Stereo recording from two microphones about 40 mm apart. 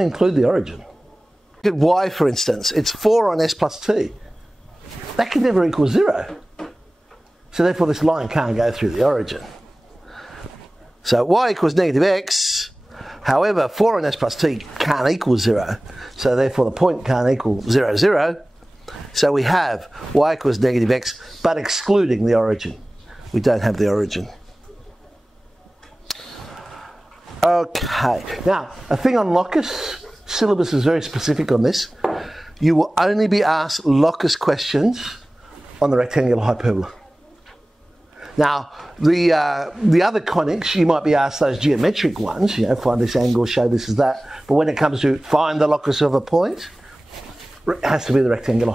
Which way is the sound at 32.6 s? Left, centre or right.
Centre.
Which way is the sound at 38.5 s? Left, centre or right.
Centre.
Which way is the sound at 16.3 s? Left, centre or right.
Centre.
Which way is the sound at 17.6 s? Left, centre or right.
Centre.